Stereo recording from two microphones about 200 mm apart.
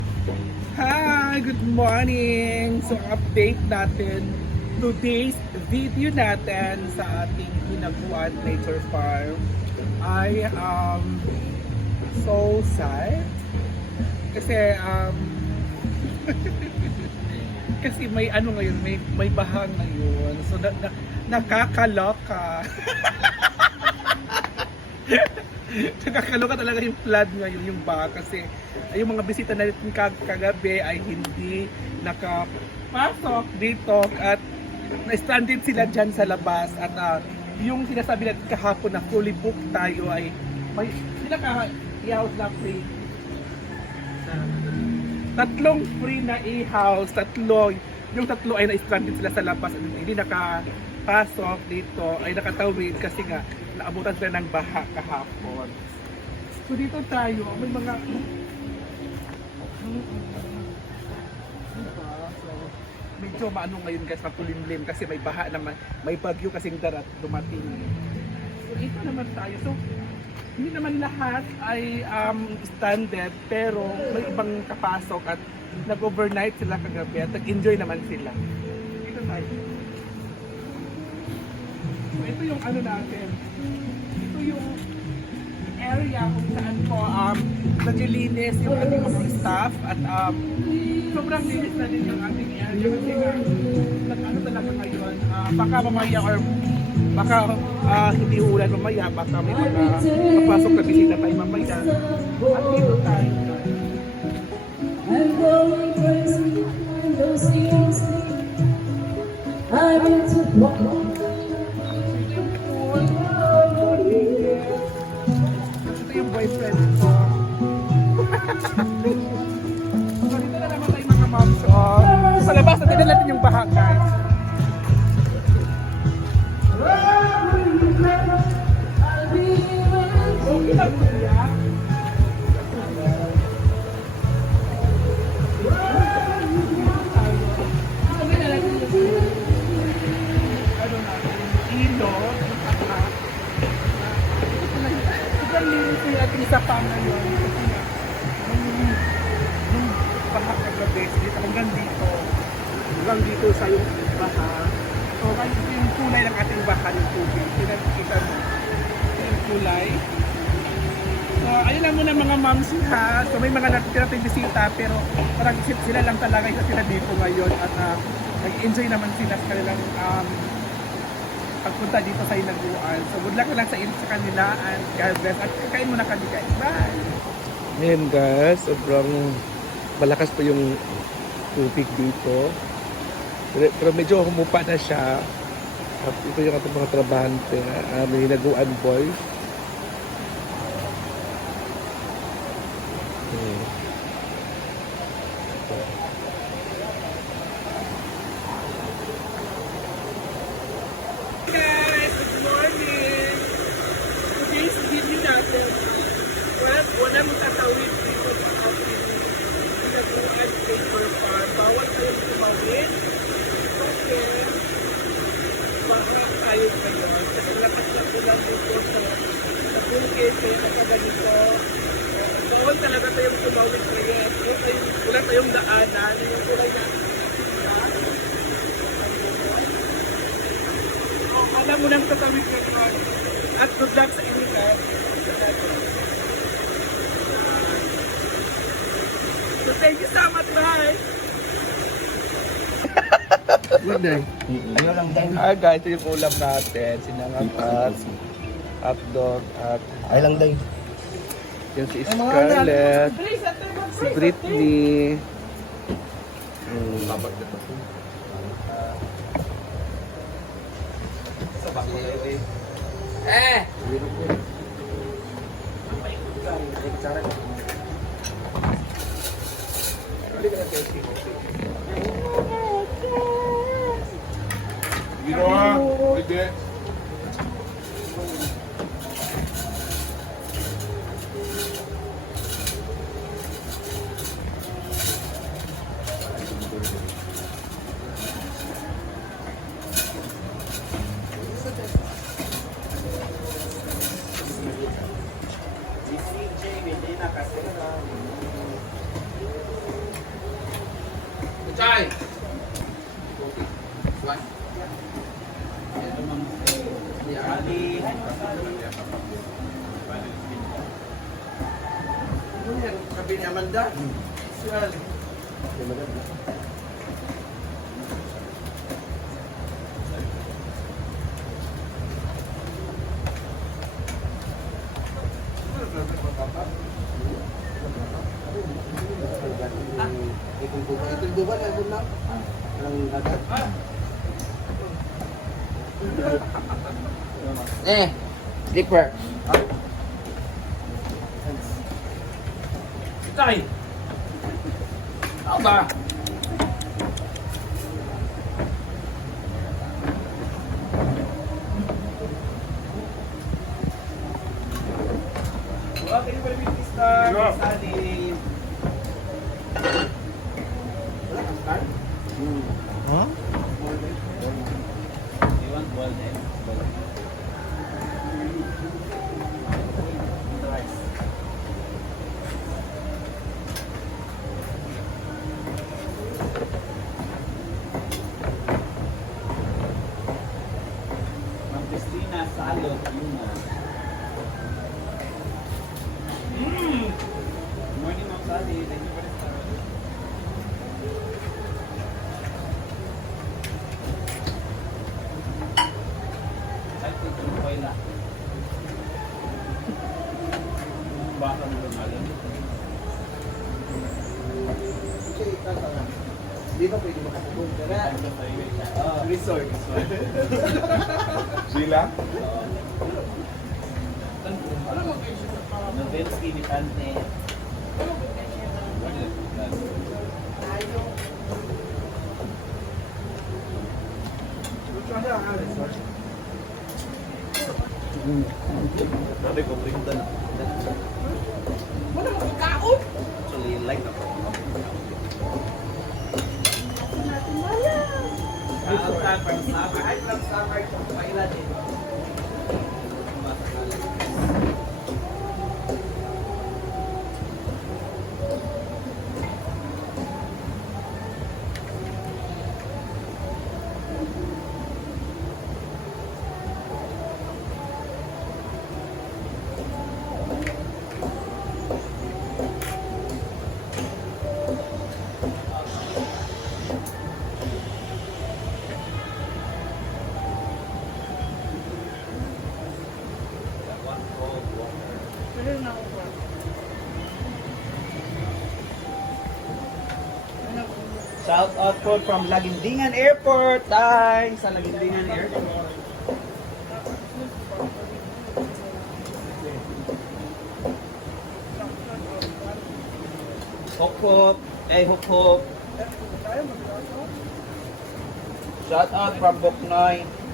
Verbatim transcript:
Hi! Good morning! So update natin today's video natin sa ating Hinaguan Nature Farm. I am so sad kasi um kasi may ano ngayon, may, may baha ngayon. So na, na, nakakaloka. Nakakaloka talaga yung flood ngayon, yung baha, kasi yung mga bisita natin kag kagabi ay hindi nakapasok dito at na-stranded sila dyan sa labas. At uh, yung sinasabi natin kahapon na fully booked tayo ay may sila ka-i-house na free. Tatlong free na i-house, tatlo. Yung tatlo ay na-stranded sila sa labas at hindi nakapasok dito, ay nakatawid kasi nga naabutan sila ng baha kahapon. So dito tayo, may mga diba? So medyo maano ngayon guys, makulimlim kasi may baha naman, may bagyo kasing darat dumating. So ito naman tayo. So hindi naman lahat ay um, standard, pero may ibang kapasok at nag-overnight sila kagabi at nag-enjoy naman sila. Ito tayo. So ito yung ano natin. Ito yung area kung saan po um, naglilinis yung ating mga staff at um, sobrang linis na din yung ating area kasi nga nag-ano talaga ngayon, uh, baka mamaya or baka uh, hindi ulan mamaya, baka may mga kapasok na bisita tayo mamaya at dito tayo. I'm going crazy and those things I need to walk on. Ito yung boyfriend ko. So dito na naman tayo mga moms. Oh, sa labas natin natin yung baha guys. Okay lang po yan. Isa pa ngayon kasi nga nung, nung baha kagabi dito hanggang dito hanggang dito sa yung baha. So kahit ito yung kulay ng ating baha ng tubig, pinagkita mo ito yung kulay. So ayun lang muna mga moms ha. So may mga natin bisita pero parang sila lang talaga yung sila dito ngayon at uh, nag-enjoy naman sila sa kanilang um, pagpunta dito sa Hinaguan. So good luck na lang sa, sa kanila and God bless. At kakain muna kami guys. Bye! Ngayon guys, sobrang malakas po yung tubig dito. Pero medyo humupa na siya. At ito yung ating mga trabahante, uh, may Hinaguan boys. Hmm. Guys, good morning! Today's video natin, wala, wala mong tatawid dito sa ating Hinaguan Nature Farm. Bawal kayong tumawid kasi baka tayo ngayon kasi lakas na ulan dito sa sa bukid kaya nakaganito. Bawal talaga tayong tumawid ngayon. Wala tayong daanan, yung kulay na alam mo nang tatawid ka naman. At good luck sa inyo guys. So thank you so much, bye! Good day. Ayun lang din. Ah guys, ito yung ulam natin. Sinangag at hotdog at ay lang din. Yung si Scarlett, si Britney. Hmm. Eh. You know how like that? Chai. One. Sabi ni Amanda. Sual. Itu dua lah tu nak. Yang ada. Eh, slipper. Tay. Apa? Oke, ini boleh bikin start. Salin. Huh? You want ball egg? Ball egg. Rice. Ma'am Christina Salot, Yuna. Mm. Morning, Ma'am Sally. Thank you for the start. Baka mo malam. Kasi ikaw lang. Di ba pwede makatulog? Ah, resort. Sila? Ano mo kayo siya? Novelski, Vitante. Ano mo kayo siya? Tayo. Gusto niya ang resort? Dati ko printan. Wala mo kaon? Actually, like na po. Kaon from summer. Ay, from summer siya. Paila din. Shout out po from Laguindingan Airport. Tay sa Laguindingan Airport. Hop hop, eh hop hop. Shout out from Boknoy.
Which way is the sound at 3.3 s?
5° left (ahead or behind).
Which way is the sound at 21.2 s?
Centre (ahead or behind).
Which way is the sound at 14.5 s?
Centre (ahead or behind).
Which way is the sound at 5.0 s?
5° left (ahead or behind).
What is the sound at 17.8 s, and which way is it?
A man's voice, 5° left (ahead or behind).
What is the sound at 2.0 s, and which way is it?
Speech, 50° left (ahead or behind).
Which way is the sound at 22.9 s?
Centre (ahead or behind).